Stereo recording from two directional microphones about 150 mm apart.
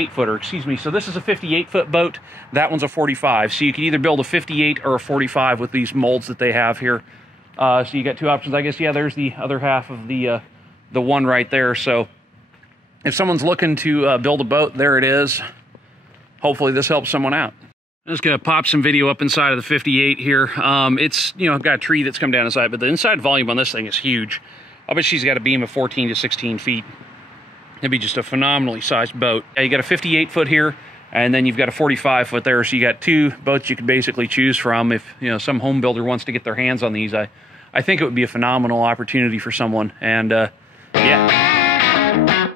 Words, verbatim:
eight footer, excuse me. So this is a fifty-eight foot boat. That one's a forty-five. So you can either build a fifty-eight or a forty-five with these molds that they have here. Uh, so you got two options. I guess, yeah, there's the other half of the, uh, the one right there. So if someone's looking to uh, build a boat, there it is. Hopefully this helps someone out. I'm just going to pop some video up inside of the fifty-eight here. Um, it's, you know, I've got a tree that's come down inside, but the inside volume on this thing is huge. I bet she's got a beam of fourteen to sixteen feet. It'd be just a phenomenally sized boat. Yeah, you got a fifty-eight foot here, and then you've got a forty-five foot there. So you got two boats you could basically choose from. If, you know, some home builder wants to get their hands on these, I, I think it would be a phenomenal opportunity for someone. And, uh, yeah.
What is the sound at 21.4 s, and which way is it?
Speech, 10° right (ahead or behind).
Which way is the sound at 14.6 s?
20° right (ahead or behind).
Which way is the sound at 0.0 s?
Centre (ahead or behind).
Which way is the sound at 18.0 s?
10° left (ahead or behind).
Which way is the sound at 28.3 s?
5° right (ahead or behind).